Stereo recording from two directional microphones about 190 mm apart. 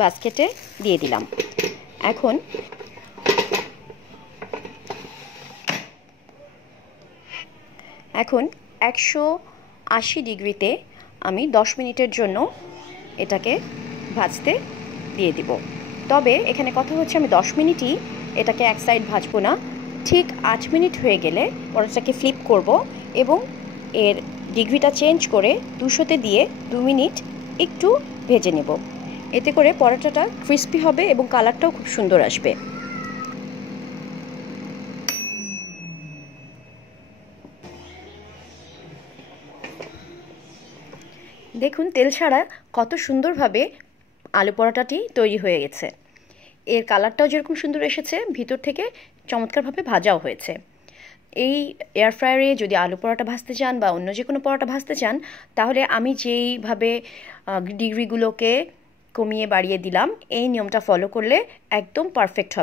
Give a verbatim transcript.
বাস্কেটে দিয়ে দিলাম। এখন এখন একশো আশি ডিগ্রিতে আমি দশ মিনিটের জন্য এটাকে ভাজতে দিয়ে দিব। তবে এখানে কথা হচ্ছে আমি দশ মিনিটই এটাকে এক সাইড ভাজবো না, ঠিক আট মিনিট হয়ে গেলে পরোটাটাকে ফ্লিপ করব এবং এর ডিগ্রিটা চেঞ্জ করে দুশোতে দিয়ে দু মিনিট একটু ভেজে নেব। এতে করে পরোটাটা ক্রিস্পি হবে এবং কালারটাও খুব সুন্দর আসবে। দেখুন তেল ছাড়া কত সুন্দরভাবে আলু পরোটাটি তৈরি হয়ে গেছে। এর কালারটাও যেরকম সুন্দর এসেছে, ভিতর থেকে চমৎকারভাবে ভাজাও হয়েছে। এই এয়ার ফ্রায়ারে যদি আলু পরোটা ভাজতে চান বা অন্য যে কোনো পরোটা ভাজতে চান, তাহলে আমি যেইভাবে ডিগ্রিগুলোকে কমিয়ে বাড়িয়ে দিলাম এই নিয়মটা ফলো করলে একদম পারফেক্ট হবে।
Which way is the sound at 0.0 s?
30° left (ahead or behind).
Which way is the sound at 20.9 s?
15° left (ahead or behind).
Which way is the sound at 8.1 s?
25° left (ahead or behind).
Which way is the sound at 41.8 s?
10° left (ahead or behind).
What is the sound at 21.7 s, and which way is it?
A woman's voice, 30° left (ahead or behind).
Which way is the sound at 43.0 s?
15° left (ahead or behind).